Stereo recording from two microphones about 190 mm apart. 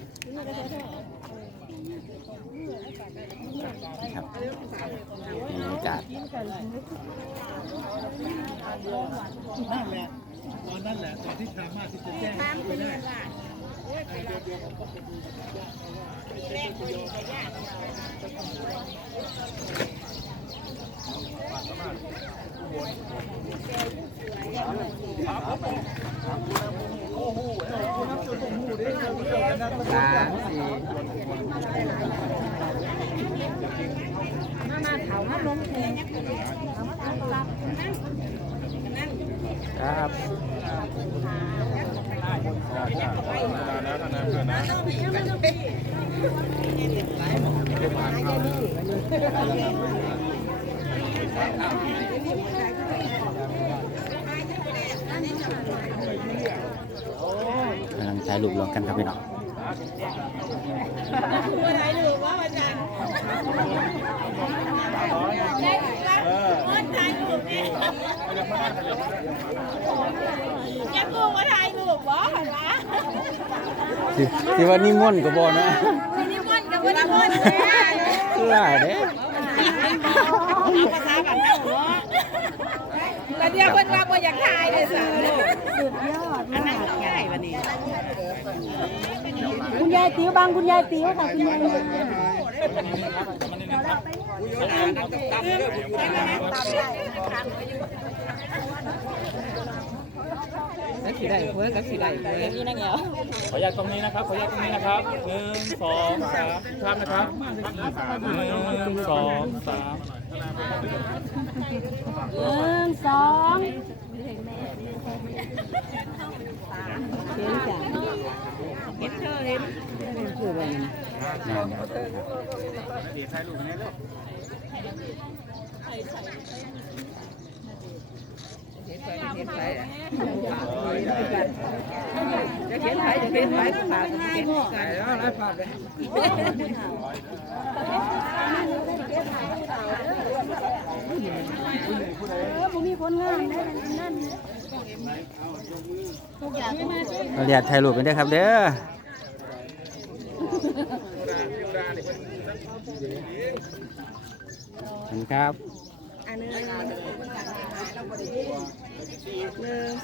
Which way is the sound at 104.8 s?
35° left (ahead or behind).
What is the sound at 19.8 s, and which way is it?
Speech, 60° left (ahead or behind).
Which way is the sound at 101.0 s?
60° right (ahead or behind).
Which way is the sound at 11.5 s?
60° right (ahead or behind).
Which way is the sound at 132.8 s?
45° left (ahead or behind).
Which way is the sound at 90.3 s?
10° right (ahead or behind).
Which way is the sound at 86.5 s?
45° left (ahead or behind).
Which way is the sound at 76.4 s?
45° right (ahead or behind).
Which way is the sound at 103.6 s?
25° left (ahead or behind).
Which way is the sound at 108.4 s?
40° left (ahead or behind).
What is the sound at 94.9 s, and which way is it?
Speech, 50° left (ahead or behind).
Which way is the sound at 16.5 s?
35° right (ahead or behind).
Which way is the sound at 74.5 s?
10° right (ahead or behind).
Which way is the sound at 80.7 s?
40° left (ahead or behind).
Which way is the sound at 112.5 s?
25° left (ahead or behind).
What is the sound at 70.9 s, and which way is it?
Chatter, 35° right (ahead or behind).